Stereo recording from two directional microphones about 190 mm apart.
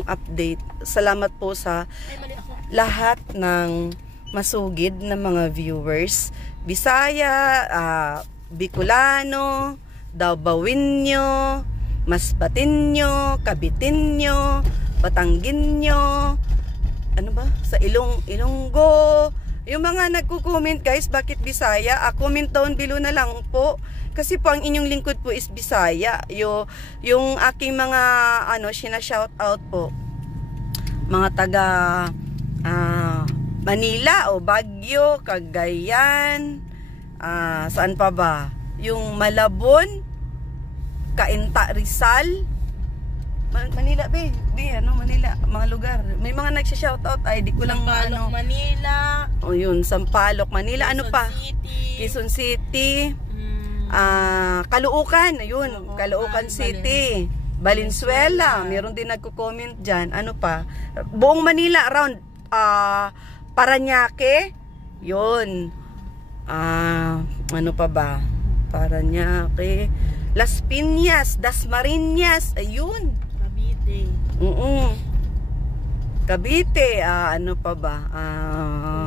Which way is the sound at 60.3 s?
Centre (ahead or behind).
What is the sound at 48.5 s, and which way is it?
Vehicle, 60° right (ahead or behind).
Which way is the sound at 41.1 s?
10° left (ahead or behind).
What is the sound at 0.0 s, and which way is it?
Speech, 5° left (ahead or behind).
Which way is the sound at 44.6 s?
10° left (ahead or behind).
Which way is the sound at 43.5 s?
Centre (ahead or behind).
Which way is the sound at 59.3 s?
5° left (ahead or behind).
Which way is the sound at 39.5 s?
10° left (ahead or behind).